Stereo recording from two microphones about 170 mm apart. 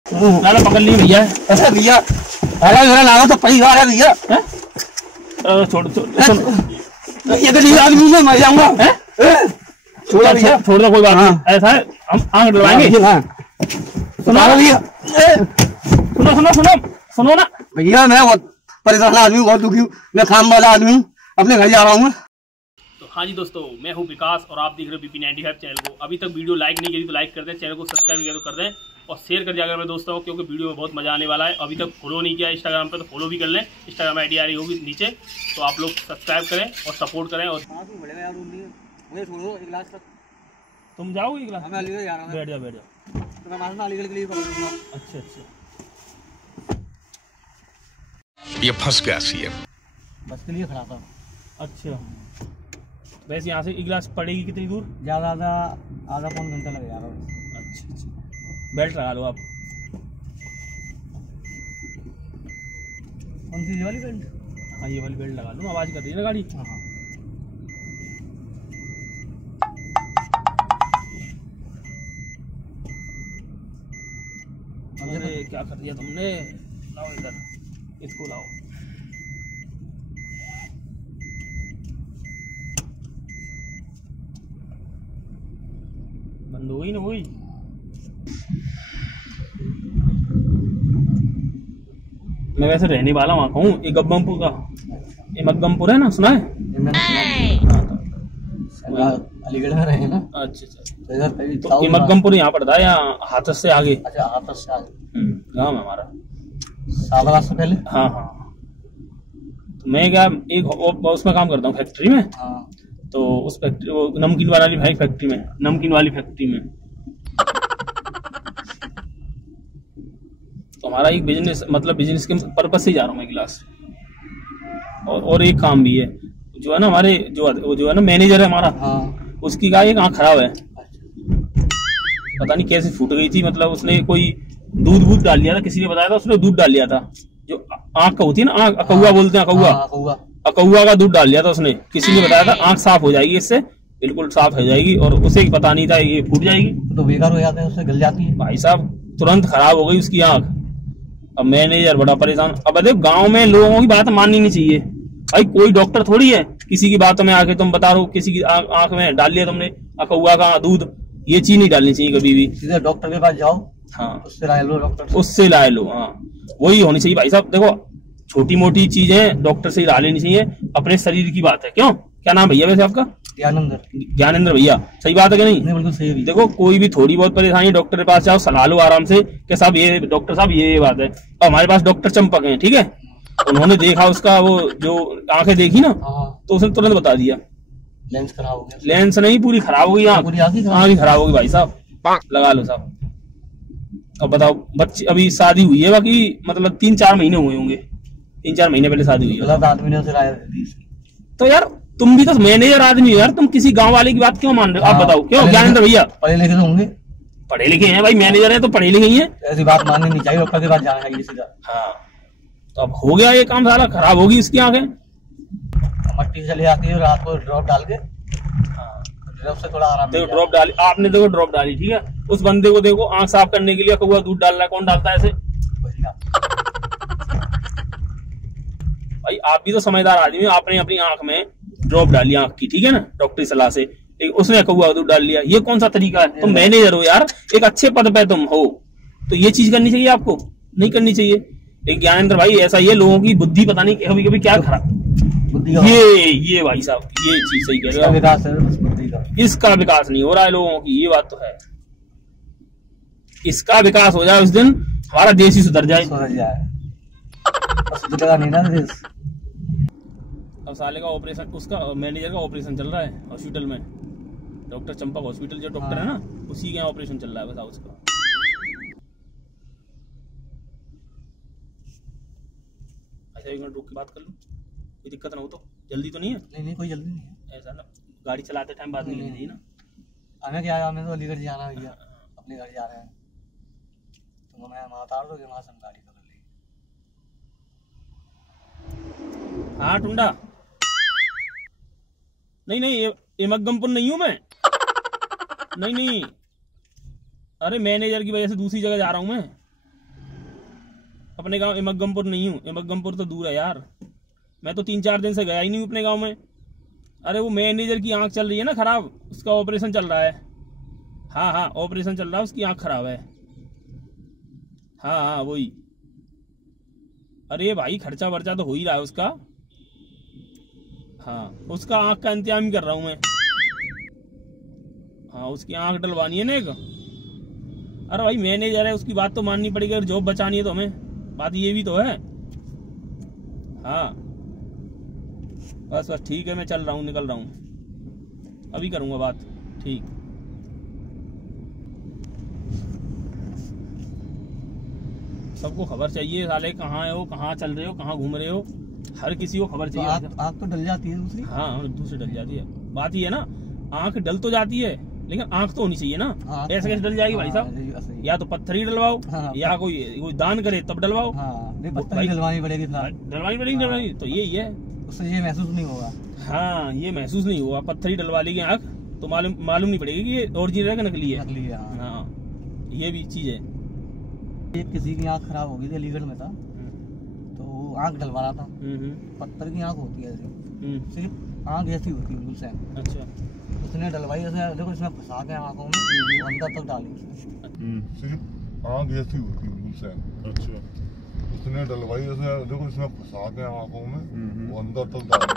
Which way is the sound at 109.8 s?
25° right (ahead or behind).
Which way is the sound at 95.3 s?
20° right (ahead or behind).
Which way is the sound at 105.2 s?
25° right (ahead or behind).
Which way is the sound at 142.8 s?
20° right (ahead or behind).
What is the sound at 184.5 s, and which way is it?
Speech, centre (ahead or behind).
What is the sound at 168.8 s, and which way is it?
Speech, 20° right (ahead or behind).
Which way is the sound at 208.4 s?
15° right (ahead or behind).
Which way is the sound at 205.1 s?
20° right (ahead or behind).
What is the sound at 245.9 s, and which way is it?
Speech, 15° right (ahead or behind).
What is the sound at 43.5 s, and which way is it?
Speech, 30° left (ahead or behind).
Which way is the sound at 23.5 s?
5° left (ahead or behind).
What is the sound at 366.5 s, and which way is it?
Speech, 15° right (ahead or behind).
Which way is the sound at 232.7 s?
20° right (ahead or behind).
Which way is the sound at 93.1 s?
15° right (ahead or behind).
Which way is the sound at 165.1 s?
20° right (ahead or behind).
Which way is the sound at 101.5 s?
25° right (ahead or behind).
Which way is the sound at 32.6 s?
5° left (ahead or behind).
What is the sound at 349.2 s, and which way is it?
Speech, 20° right (ahead or behind).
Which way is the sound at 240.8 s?
20° right (ahead or behind).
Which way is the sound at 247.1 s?
Centre (ahead or behind).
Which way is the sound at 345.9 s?
25° right (ahead or behind).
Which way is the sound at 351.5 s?
25° right (ahead or behind).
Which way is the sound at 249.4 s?
20° right (ahead or behind).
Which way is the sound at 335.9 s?
25° right (ahead or behind).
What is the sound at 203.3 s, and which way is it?
Speech, 20° right (ahead or behind).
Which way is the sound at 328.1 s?
25° right (ahead or behind).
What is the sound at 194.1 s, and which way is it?
A man's voice, 20° right (ahead or behind).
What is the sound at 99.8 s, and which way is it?
Speech, centre (ahead or behind).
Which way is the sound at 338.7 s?
25° right (ahead or behind).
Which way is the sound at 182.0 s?
20° right (ahead or behind).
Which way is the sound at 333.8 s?
25° right (ahead or behind).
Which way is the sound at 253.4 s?
20° right (ahead or behind).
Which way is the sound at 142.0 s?
Centre (ahead or behind).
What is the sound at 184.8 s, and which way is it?
Speech, 20° right (ahead or behind).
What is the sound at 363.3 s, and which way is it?
Speech, 15° right (ahead or behind).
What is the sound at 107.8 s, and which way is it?
Speech, 25° right (ahead or behind).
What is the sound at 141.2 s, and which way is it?
Speech, 20° right (ahead or behind).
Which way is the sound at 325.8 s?
25° right (ahead or behind).